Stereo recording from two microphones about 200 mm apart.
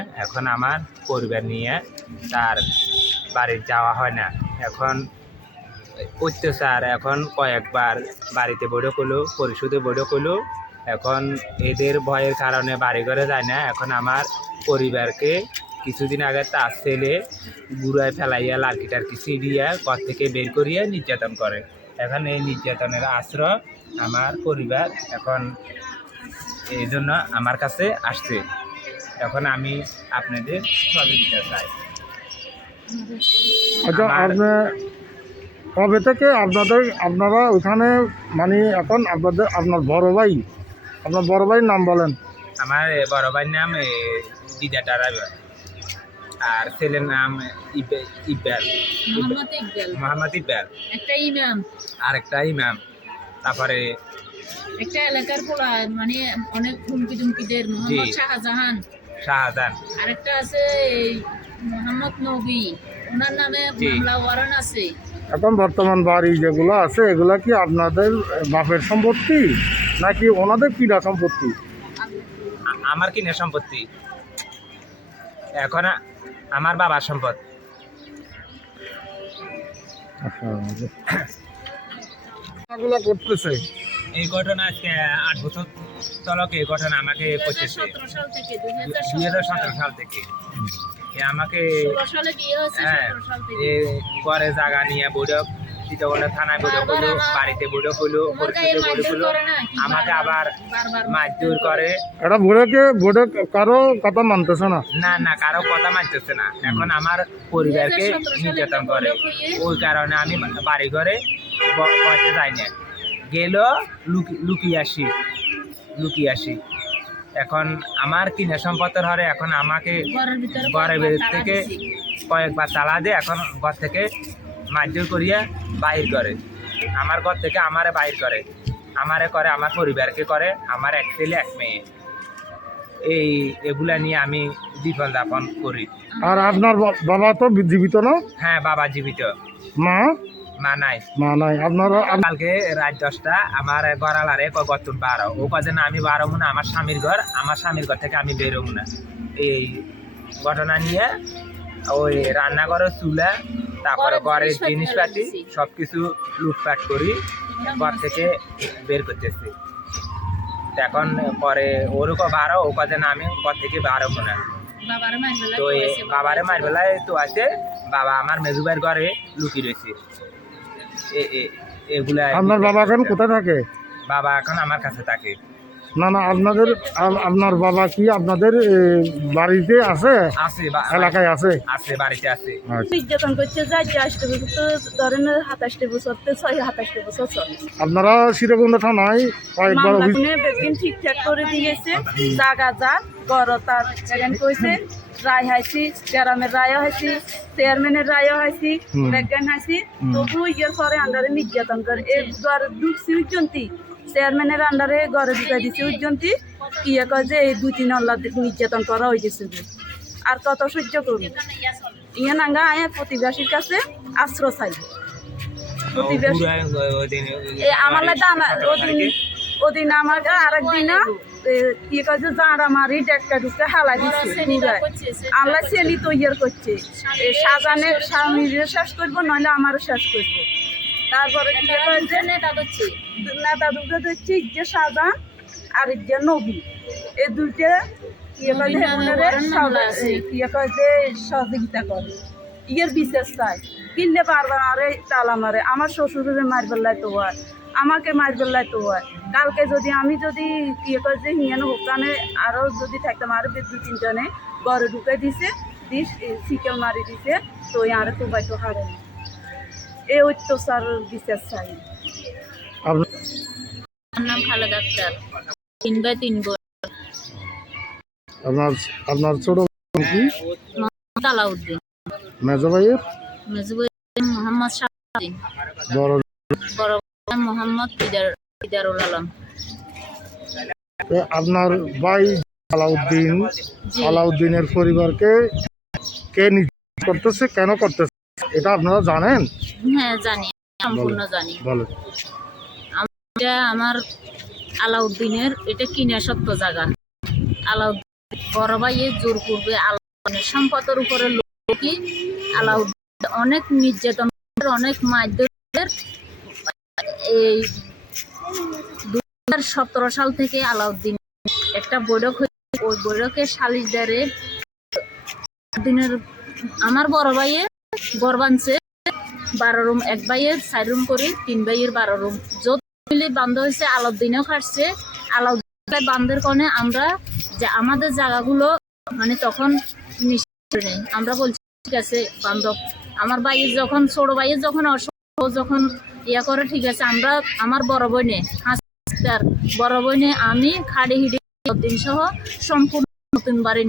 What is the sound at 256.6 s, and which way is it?
Speech, centre (ahead or behind).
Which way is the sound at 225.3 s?
Centre (ahead or behind).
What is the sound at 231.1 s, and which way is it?
Speech, 10° left (ahead or behind).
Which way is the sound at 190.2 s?
10° left (ahead or behind).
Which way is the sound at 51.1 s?
55° right (ahead or behind).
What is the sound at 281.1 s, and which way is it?
Speech, centre (ahead or behind).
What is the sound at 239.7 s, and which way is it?
A woman's voice, 60° right (ahead or behind).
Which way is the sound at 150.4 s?
10° right (ahead or behind).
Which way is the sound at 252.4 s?
5° left (ahead or behind).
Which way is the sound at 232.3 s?
60° right (ahead or behind).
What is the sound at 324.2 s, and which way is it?
Speech, 20° right (ahead or behind).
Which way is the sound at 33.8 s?
5° right (ahead or behind).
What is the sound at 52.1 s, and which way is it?
Speech, centre (ahead or behind).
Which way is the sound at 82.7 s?
Centre (ahead or behind).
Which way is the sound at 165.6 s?
10° right (ahead or behind).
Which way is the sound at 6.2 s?
5° right (ahead or behind).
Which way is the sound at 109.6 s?
5° right (ahead or behind).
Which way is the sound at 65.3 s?
10° right (ahead or behind).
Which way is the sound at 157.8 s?
10° right (ahead or behind).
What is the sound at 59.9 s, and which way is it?
A woman's voice, 50° right (ahead or behind).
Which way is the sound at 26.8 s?
10° right (ahead or behind).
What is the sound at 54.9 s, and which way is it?
A woman's voice, 50° right (ahead or behind).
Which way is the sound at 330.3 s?
20° right (ahead or behind).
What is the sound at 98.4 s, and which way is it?
A woman's voice, 55° right (ahead or behind).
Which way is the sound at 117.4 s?
10° right (ahead or behind).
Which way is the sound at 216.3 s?
30° right (ahead or behind).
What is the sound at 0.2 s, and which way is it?
Speech, 10° right (ahead or behind).